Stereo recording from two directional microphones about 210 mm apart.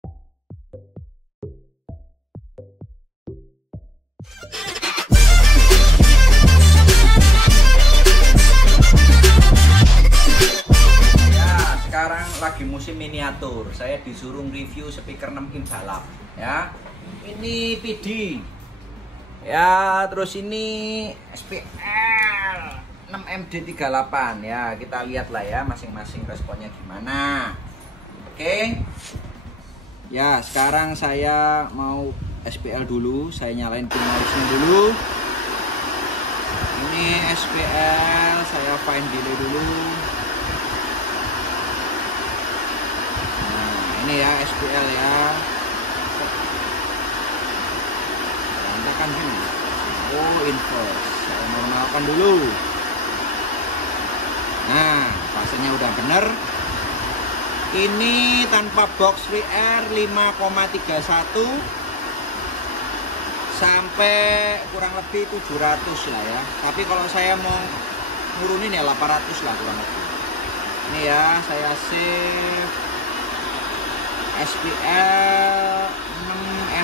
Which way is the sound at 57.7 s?
35° left (ahead or behind).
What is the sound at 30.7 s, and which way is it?
Speech, 35° left (ahead or behind).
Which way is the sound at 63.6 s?
35° left (ahead or behind).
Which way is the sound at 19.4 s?
Centre (ahead or behind).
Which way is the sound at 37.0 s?
35° left (ahead or behind).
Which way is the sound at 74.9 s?
35° left (ahead or behind).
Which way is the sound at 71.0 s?
35° left (ahead or behind).